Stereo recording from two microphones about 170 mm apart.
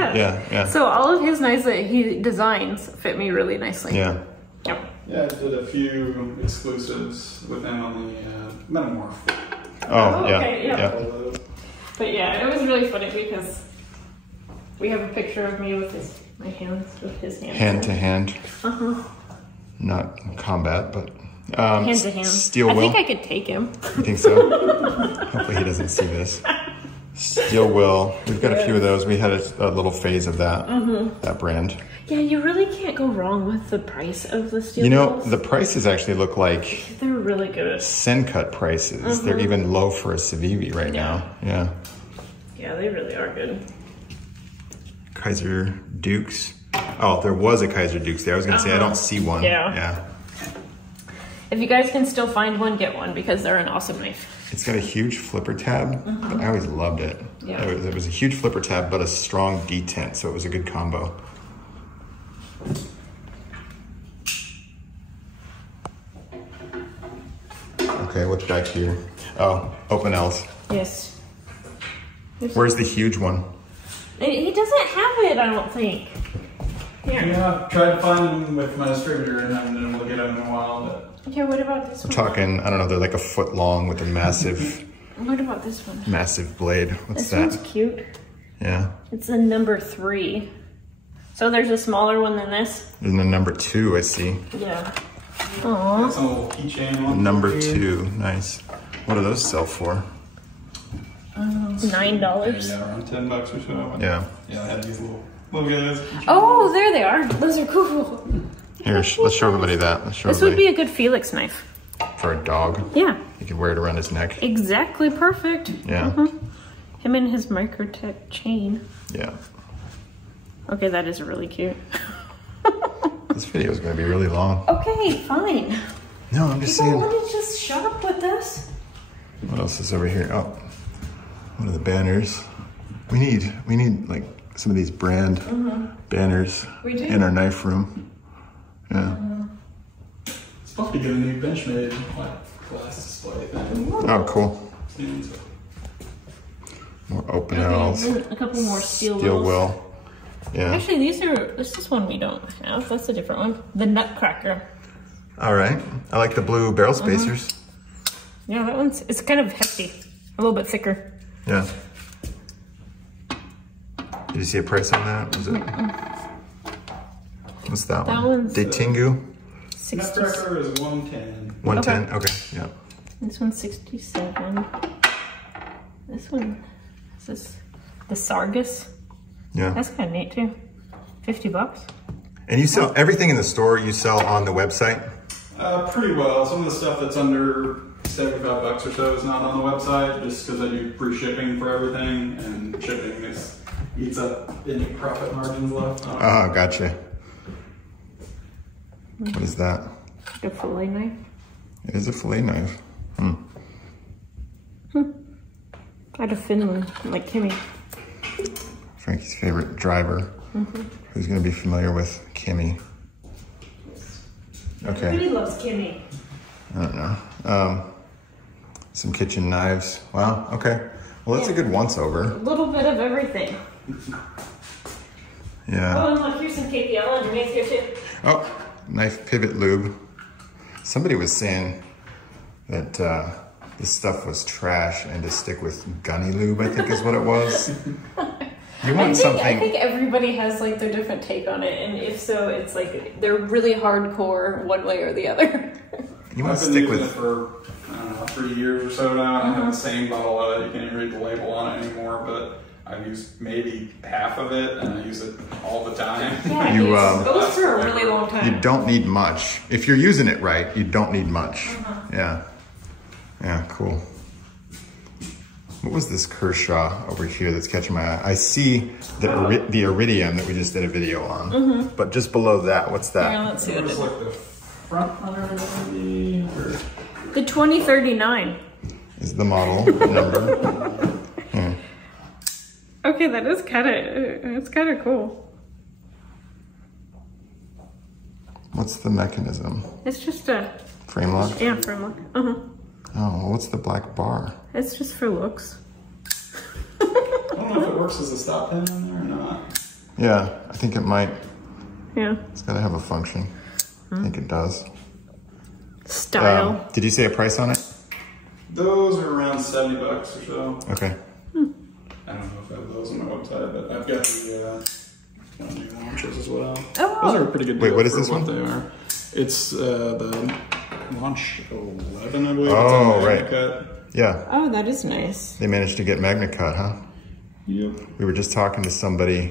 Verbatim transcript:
Yeah, yeah. So all of his knives that he designs fit me really nicely. Yeah. Yep. Yeah, I did a few exclusives with him on the uh, Metamorph. Oh, oh yeah. Okay, yeah. yeah. But yeah, it was really funny because we have a picture of me with his, my hands, with his hands. Hand to hand. Uh-huh. Not combat, but um, hand to hand. Steel will. I think I could take him. You think so? Hopefully he doesn't see this. Steel will. We've got a few of those. We had a, a little phase of that, mm-hmm. that brand. Yeah, you really can't go wrong with the price of the steel. You know, wills. The prices actually look like they're really good. Sencut prices. Mm-hmm. They're even low for a Civivi right yeah. now. Yeah. Yeah, they really are good. Kaiser Dukes. Oh, there was a Kaiser Dukes there. I was going to uh-huh. say I don't see one. Yeah. Yeah. If you guys can still find one, get one because they're an awesome knife. It's got a huge flipper tab. Mm-hmm. I always loved it. Yeah. It was, it was a huge flipper tab, but a strong detent, so it was a good combo. Okay, what's back here? Oh, Opinels. Yes. There's Where's the huge one? He doesn't have it, I don't think. Here. Yeah, I've tried to find him with my distributor and haven't been able to get him in a while, but... Okay, what about this one? We're talking, I don't know, they're like a foot long with a massive... What about this one? Massive blade. What's this that? This one's cute. Yeah. It's a number three. So there's a smaller one than this? And the number two, I see. Yeah. Aww. That's a little keychain one. Number two, nice. What do those sell for? Um, Nine dollars. Yeah, around ten bucks or so. Yeah. Yeah, I had these little, little guys. Oh, there they are. Those are cool. Here, let's show everybody that. Let's show this everybody. Would be a good Felix knife. For a dog? Yeah. He could wear it around his neck. Exactly perfect. Yeah. Uh-huh. Him and his Microtech chain. Yeah. Okay, that is really cute. This video is going to be really long. Okay, fine. No, I'm just saying. People want to just shop with us. What else is over here? Oh, one of the banners. We need, we need like some of these brand mm-hmm. banners we do. in our knife room. Yeah. Mm-hmm. It's supposed to be getting a new Benchmade glass display thing. Oh, cool. More Opinels. Okay, a couple more steel, steel will. Yeah. Actually, these are, this is one we don't have. That's a different one. The Nutcracker. All right. I like the blue barrel spacers. Mm-hmm. Yeah, that one's, it's kind of hefty. A little bit thicker. Yeah. Did you see a price on that? Was it? Mm-mm. What's that, that one? One's Detingu? sixty. Nutcracker is one ten. one ten, okay. okay, yeah. This one's sixty-seven. This one, This is the Sargus. Yeah. That's kind of neat too. fifty bucks. And you sell everything in the store you sell on the website? Uh, pretty well. Some of the stuff that's under seventy-five bucks or so is not on the website, just because I do free shipping for everything, and shipping is, eats up any profit margins left. Oh, uh, gotcha. What is that? A fillet knife. It is a fillet knife. Hmm. Hmm. Out of Finland, like Kimmy. Frankie's favorite driver, mm-hmm. who's going to be familiar with Kimmy. Okay. Everybody loves Kimmy. I don't know. Um, some kitchen knives. Wow. Okay. Well, that's yeah. a good once over. A little bit of everything. Yeah. Oh, and look, here's some K P L underneath here too. Oh, knife pivot lube. Somebody was saying that uh, this stuff was trash and to stick with gunny lube, I think is what it was. You want I think, something. I think everybody has like their different take on it, and if so, it's like they're really hardcore one way or the other. You want to stick with it for I don't know three years or so now. And uh-huh. I have the same bottle of it. You can't even read the label on it anymore, but I've used maybe half of it, and I use it all the time. Yeah, you, um, it goes for a really long time. You don't need much if you're using it right. You don't need much. Uh-huh. Yeah, yeah, cool. What was this Kershaw over here that's catching my eye? I see the oh. the Iridium that we just did a video on, mm-hmm. but just below that, what's that? Yeah, let's see what it is. Like the front runner, maybe? Or... The twenty thirty-nine is the model number. Hmm. Okay, that is kind of it's kind of cool. What's the mechanism? It's just a frame lock. Yeah, frame lock. Uh huh. Oh, what's the black bar? It's just for looks. I don't know if it works as a stop pin in there or not. Yeah, I think it might. Yeah. It's got to have a function. Hmm. I think it does. Style. Um, did you say a price on it? Those are around seventy bucks or so. Okay. Hmm. I don't know if I have those on my website, but I've got the uh, one new launchers as well. Oh. Those are a pretty good deal. Wait, what is this one? They are. It's uh, the Launch eleven, I believe. Oh, it's right. Cut. Yeah. Oh, that is nice. They managed to get Magna Cut, huh? Yep. We were just talking to somebody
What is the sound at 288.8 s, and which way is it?
Speech, 15° left (ahead or behind).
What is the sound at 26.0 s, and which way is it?
Speech, 10° left (ahead or behind).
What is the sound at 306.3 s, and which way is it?
Speech, 15° left (ahead or behind).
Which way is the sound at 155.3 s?
10° left (ahead or behind).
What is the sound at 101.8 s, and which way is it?
Speech, 25° left (ahead or behind).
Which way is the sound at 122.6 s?
25° left (ahead or behind).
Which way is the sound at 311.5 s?
30° left (ahead or behind).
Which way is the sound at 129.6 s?
15° left (ahead or behind).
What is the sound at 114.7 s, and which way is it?
Speech, 25° left (ahead or behind).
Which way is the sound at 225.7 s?
15° left (ahead or behind).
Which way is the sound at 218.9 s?
15° left (ahead or behind).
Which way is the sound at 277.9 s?
10° left (ahead or behind).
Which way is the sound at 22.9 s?
45° left (ahead or behind).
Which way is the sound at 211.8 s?
10° left (ahead or behind).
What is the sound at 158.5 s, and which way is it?
Speech, 25° right (ahead or behind).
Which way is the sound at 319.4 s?
35° left (ahead or behind).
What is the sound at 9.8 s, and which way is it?
Speech, 10° left (ahead or behind).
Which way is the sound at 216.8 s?
15° left (ahead or behind).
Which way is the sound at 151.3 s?
25° right (ahead or behind).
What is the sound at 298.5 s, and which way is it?
Speech, 65° left (ahead or behind).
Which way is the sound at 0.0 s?
10° left (ahead or behind).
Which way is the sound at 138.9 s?
20° left (ahead or behind).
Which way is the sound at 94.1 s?
10° left (ahead or behind).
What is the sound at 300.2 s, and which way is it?
Speech, 15° left (ahead or behind).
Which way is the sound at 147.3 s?
15° left (ahead or behind).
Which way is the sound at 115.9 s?
10° left (ahead or behind).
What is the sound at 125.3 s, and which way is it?
Speech, 25° left (ahead or behind).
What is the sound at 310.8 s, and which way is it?
Speech, 15° left (ahead or behind).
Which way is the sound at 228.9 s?
20° left (ahead or behind).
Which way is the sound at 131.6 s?
15° left (ahead or behind).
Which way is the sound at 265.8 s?
15° left (ahead or behind).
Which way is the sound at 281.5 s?
15° left (ahead or behind).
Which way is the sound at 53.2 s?
35° left (ahead or behind).